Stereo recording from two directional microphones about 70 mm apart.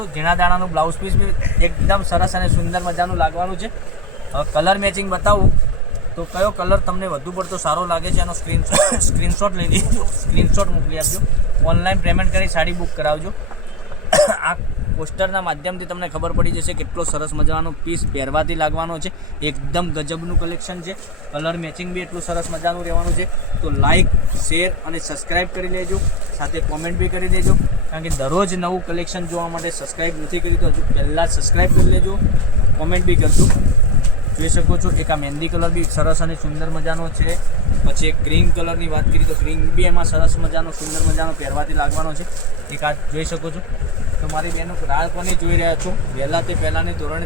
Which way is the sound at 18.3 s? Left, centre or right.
Right.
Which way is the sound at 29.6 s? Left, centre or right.
Right.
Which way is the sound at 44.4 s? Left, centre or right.
Right.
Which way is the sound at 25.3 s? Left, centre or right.
Right.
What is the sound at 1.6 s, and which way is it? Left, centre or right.
Speech, right.